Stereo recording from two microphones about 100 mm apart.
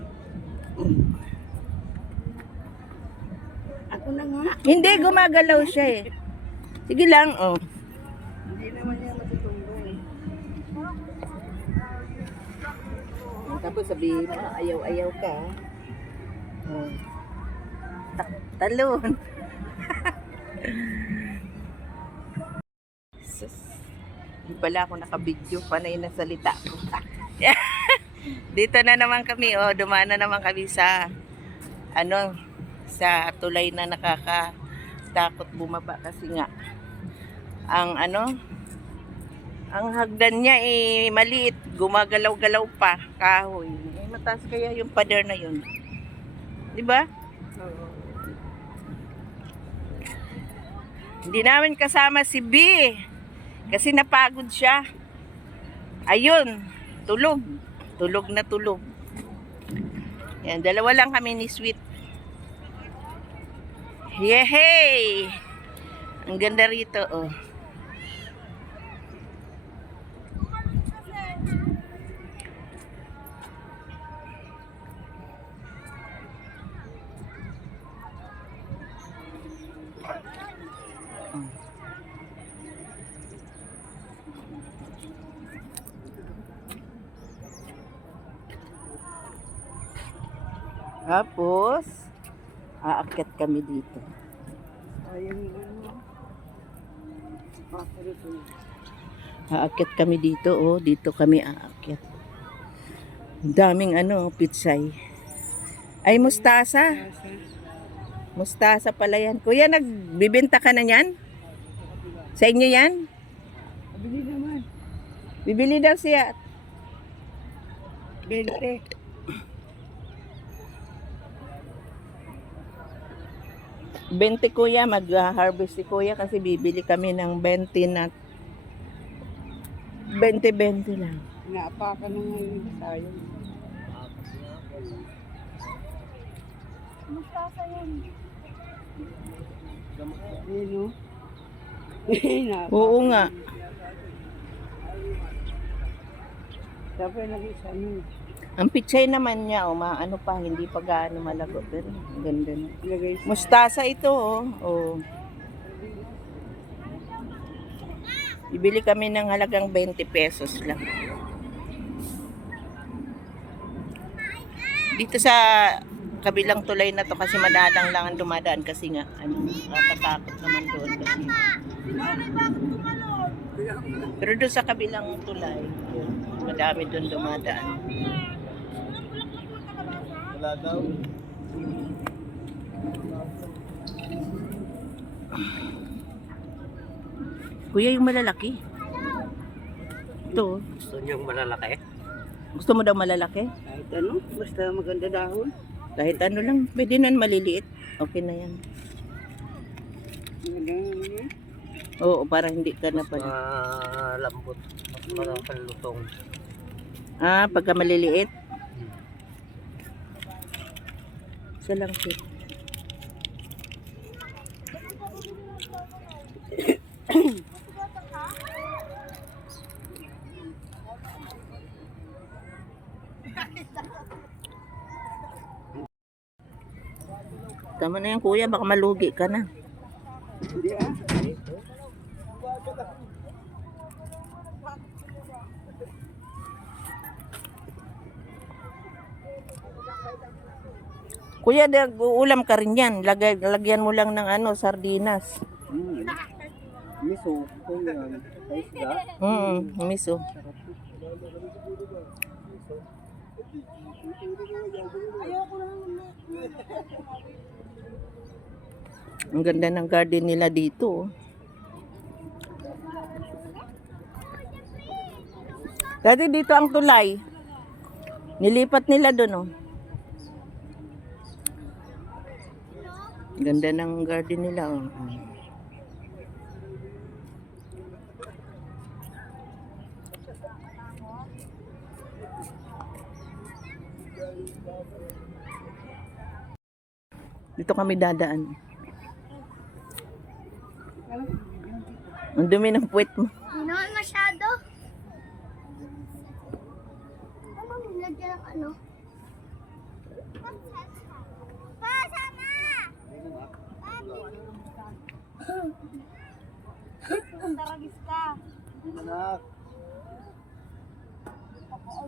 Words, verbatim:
Ako na nga. Hindi, gumagalaw siya eh. Sige lang, oh. Hindi naman niya matutumbong. Tapos sabihin mo, ayaw-ayaw ka. Oh. Talon. Sus. Hindi pala ako nakabidyo. Panay na salita ko. Dito na naman kami, oh. Dumana naman kami sa ano, sa tulay na nakakatakot bumaba kasi nga ang ano, ang hagdan niya eh maliit, gumagalaw-galaw pa, kahoy. Eh, mataas kaya yung pader na yun. Di ba? Hindi namin kasama si B kasi napagod siya. Ayun, tulog. Tulog na tulog. Yan, dalawa lang kami ni Sweet. Yehey! Ang ganda rito, oh. Tapos, aakyat kami dito. Ayun. Aakyat kami dito, oh. Dito kami aakyat. Daming ano, pitsay. Ay, mustasa. Mustasa pala yan. Kuya, nagbibenta ka na yan? Sa inyo yan? Bibili naman. Bibili daw siya. Bente. bente kuya, mag-harvest si kuya kasi bibili kami ng bente na bente bente lang. Naapakan ng ngayon tayo. Mustasa yan. Ano? Oo nga. Ang pichay naman niya, oh, maano pa, hindi pa gaano malago, pero ganda na. Mustasa ito, oh. Oh. Bibili kami ng halagang twenty pesos lang. Dito sa kabilang tulay na to kasi madalang lang ang dumadaan kasi nga ano, natatakot naman doon kasi. Pero doon sa kabilang tulay, yun, madami doon dumadaan. Wala daw. Kuya, yung malalaki. Ito. Gusto niyo yung malalaki? Gusto mo daw malalaki? Kahit ano, basta maganda dahon. Kahit ano lang, pwede na maliliit. Okay na yan. Oo, para hindi ka na pala. Mas malambot. Mas maraming lutong. Ah, pagka maliliit? Hmm. Isa lang siya. Tama na yan kuya, baka malugi ka na. Hindi ah. Kuya, ulam ka rin yan. Lagay, lagyan mo lang ng ano, sardinas. Hmm. Miso. Ito yan. Hmm, miso. Ayoko lang. Ang ganda ng garden nila dito. Dati dito ang tulay. Nilipat nila doon, oh. Ganda ng garden nila, oh. Dito kami dadaan. Ang dumi ng puwet mo. Hindi naman masyado. Ano nilagyan ng ano? Pa, sama! Taragis ka.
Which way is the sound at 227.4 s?
25° right (ahead or behind).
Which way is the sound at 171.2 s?
35° left (ahead or behind).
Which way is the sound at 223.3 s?
20° left (ahead or behind).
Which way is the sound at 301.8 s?
30° left (ahead or behind).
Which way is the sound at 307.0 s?
15° left (ahead or behind).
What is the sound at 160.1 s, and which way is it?
Speech, 15° left (ahead or behind).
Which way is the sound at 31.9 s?
20° left (ahead or behind).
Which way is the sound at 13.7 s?
40° right (ahead or behind).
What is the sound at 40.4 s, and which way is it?
Speech, 30° left (ahead or behind).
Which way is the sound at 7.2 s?
85° left.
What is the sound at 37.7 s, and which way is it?
Speech, 30° left (ahead or behind).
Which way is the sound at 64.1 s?
20° left (ahead or behind).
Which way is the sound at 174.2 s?
15° right (ahead or behind).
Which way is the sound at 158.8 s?
90° left.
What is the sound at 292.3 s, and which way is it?
Speech, 15° left (ahead or behind).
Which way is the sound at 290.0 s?
30° left (ahead or behind).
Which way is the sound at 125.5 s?
70° left (ahead or behind).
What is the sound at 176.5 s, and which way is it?
Speech, 10° right (ahead or behind).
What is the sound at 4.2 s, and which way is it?
A woman's voice, 90° left.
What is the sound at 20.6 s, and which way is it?
Speech, 5° left (ahead or behind).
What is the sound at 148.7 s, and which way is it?
Speech, 65° left (ahead or behind).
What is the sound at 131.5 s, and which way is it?
Speech, 50° left (ahead or behind).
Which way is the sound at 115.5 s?
90° left.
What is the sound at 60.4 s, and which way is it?
Speech, 10° left (ahead or behind).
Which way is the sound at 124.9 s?
85° left.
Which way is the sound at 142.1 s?
65° left (ahead or behind).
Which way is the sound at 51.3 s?
30° left (ahead or behind).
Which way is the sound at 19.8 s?
5° left (ahead or behind).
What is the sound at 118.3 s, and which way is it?
Speech, 80° left.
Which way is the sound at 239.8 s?
20° right (ahead or behind).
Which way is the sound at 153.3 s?
80° left.